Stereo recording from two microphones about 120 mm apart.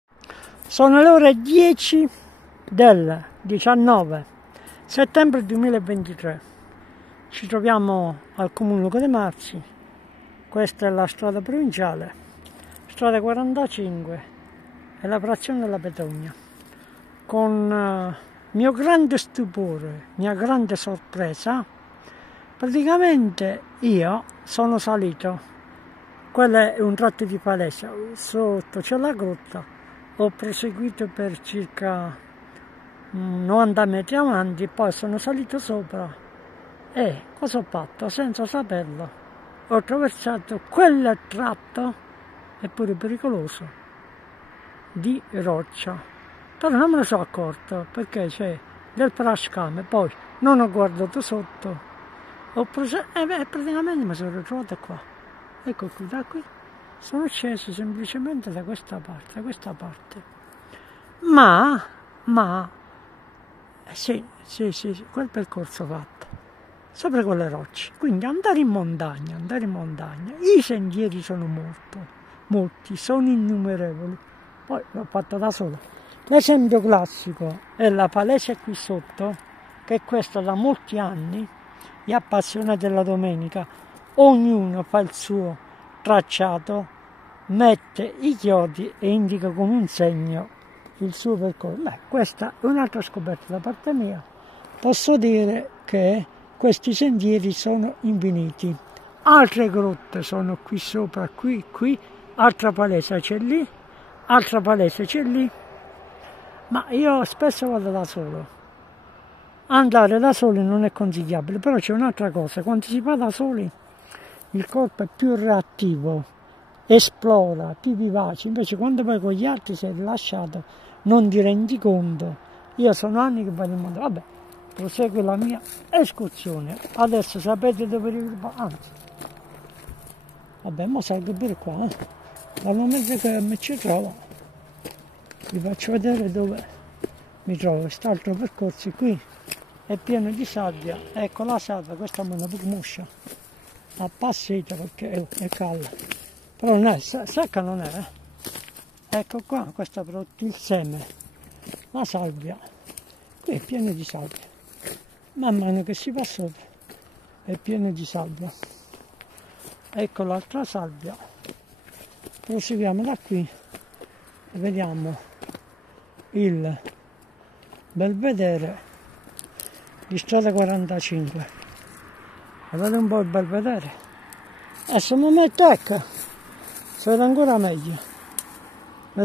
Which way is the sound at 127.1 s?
10° right (ahead or behind).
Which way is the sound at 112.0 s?
10° left (ahead or behind).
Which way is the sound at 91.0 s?
40° right (ahead or behind).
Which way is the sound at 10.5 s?
25° left (ahead or behind).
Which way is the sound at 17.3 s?
10° left (ahead or behind).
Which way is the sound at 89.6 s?
15° right (ahead or behind).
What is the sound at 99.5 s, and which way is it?
Speech, centre (ahead or behind).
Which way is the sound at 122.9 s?
15° right (ahead or behind).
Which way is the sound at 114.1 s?
20° right (ahead or behind).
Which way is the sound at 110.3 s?
Centre (ahead or behind).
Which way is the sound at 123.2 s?
5° right (ahead or behind).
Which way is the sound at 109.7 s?
5° left (ahead or behind).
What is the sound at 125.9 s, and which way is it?
Speech, 25° left (ahead or behind).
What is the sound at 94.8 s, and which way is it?
Speech, 55° right (ahead or behind).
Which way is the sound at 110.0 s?
10° right (ahead or behind).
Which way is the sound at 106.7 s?
15° right (ahead or behind).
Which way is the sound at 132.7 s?
90° right.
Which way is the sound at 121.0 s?
55° right (ahead or behind).